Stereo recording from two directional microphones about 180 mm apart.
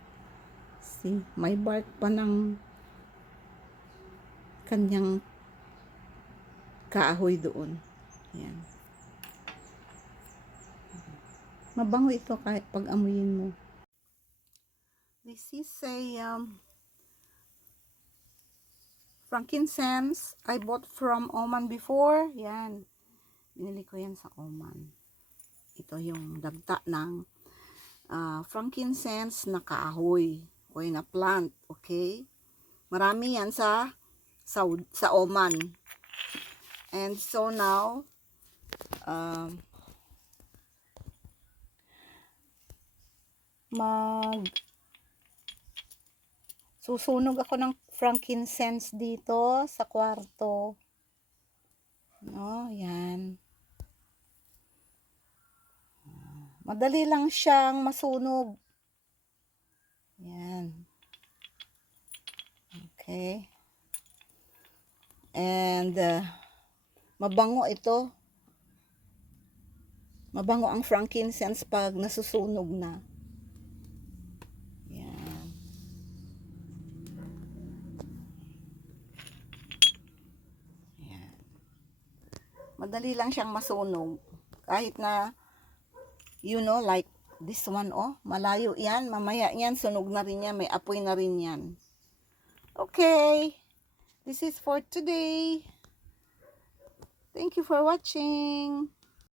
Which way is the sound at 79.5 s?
10° left (ahead or behind).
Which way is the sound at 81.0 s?
5° right (ahead or behind).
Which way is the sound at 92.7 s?
15° right (ahead or behind).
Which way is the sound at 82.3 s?
10° right (ahead or behind).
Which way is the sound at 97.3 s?
10° right (ahead or behind).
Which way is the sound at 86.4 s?
25° right (ahead or behind).